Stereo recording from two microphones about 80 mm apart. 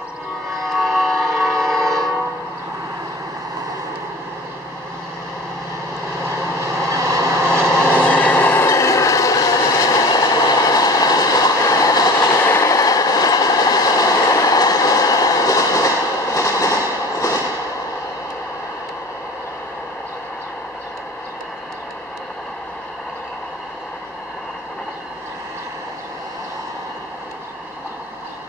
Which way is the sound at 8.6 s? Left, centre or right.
Left.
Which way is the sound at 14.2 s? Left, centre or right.
Left.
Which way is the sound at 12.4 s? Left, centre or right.
Left.